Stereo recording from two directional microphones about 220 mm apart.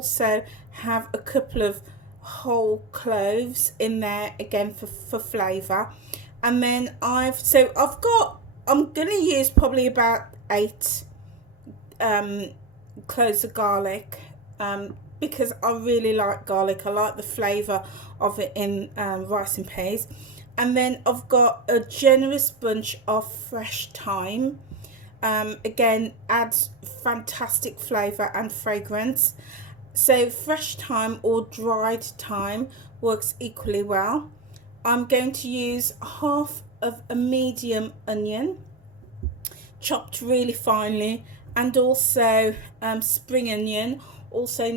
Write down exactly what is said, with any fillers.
also have a couple of whole cloves in there again for, for flavour. And then I've, so I've got, I'm going to use probably about eight um, cloves of garlic um, because I really like garlic. I like the flavour of it in um, rice and peas. And then I've got a generous bunch of fresh thyme. Um, again, adds fantastic flavour and fragrance. So fresh thyme or dried thyme works equally well. I'm going to use half of a medium onion, chopped really finely, and also um, spring onion, also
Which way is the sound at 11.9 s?
35° right (ahead or behind).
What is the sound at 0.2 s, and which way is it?
A woman's voice, 35° right (ahead or behind).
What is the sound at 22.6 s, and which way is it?
A woman's voice, 35° right (ahead or behind).